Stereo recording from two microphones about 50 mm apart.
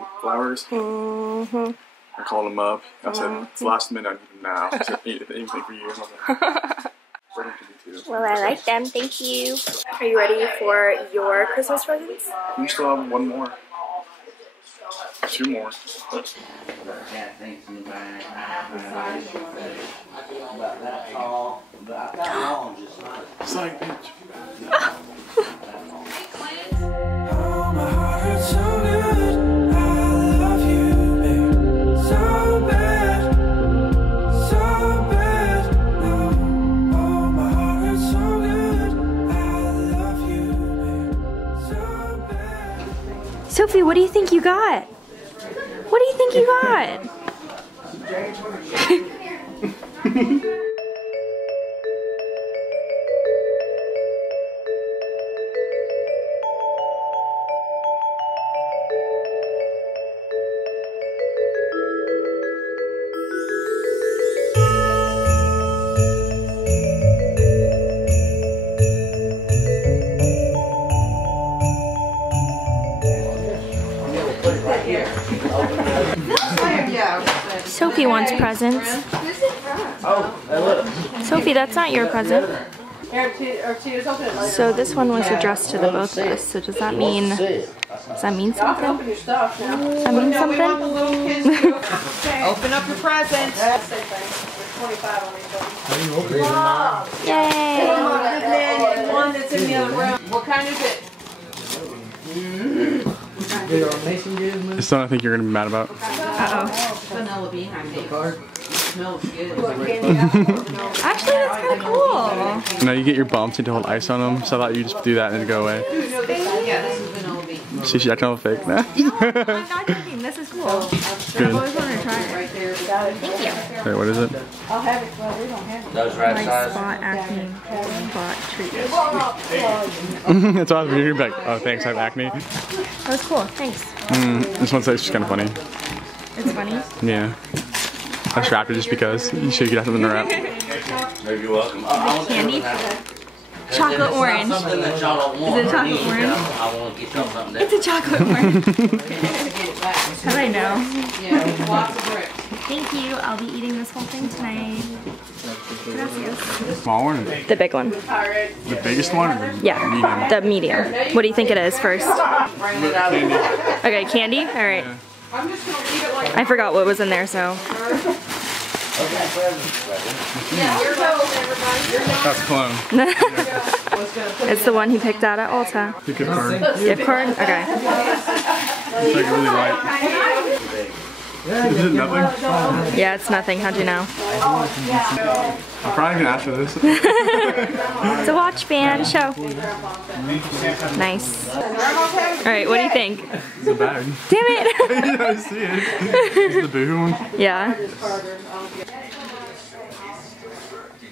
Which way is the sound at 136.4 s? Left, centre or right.
Centre.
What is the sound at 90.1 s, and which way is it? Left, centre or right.
Speech, centre.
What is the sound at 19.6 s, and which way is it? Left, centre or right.
Speech, centre.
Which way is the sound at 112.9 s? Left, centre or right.
Right.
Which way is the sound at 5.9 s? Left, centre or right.
Right.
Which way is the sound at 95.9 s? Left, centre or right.
Centre.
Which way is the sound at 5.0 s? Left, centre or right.
Centre.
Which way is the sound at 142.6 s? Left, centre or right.
Centre.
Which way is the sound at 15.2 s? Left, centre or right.
Centre.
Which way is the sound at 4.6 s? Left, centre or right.
Right.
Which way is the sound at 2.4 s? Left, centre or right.
Centre.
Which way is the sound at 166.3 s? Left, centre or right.
Centre.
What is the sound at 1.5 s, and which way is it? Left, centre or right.
Speech, right.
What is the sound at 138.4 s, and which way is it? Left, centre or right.
Speech, centre.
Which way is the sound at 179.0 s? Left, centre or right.
Centre.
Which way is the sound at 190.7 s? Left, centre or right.
Centre.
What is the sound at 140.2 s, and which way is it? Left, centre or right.
Speech, right.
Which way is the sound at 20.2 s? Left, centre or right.
Left.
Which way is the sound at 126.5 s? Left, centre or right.
Right.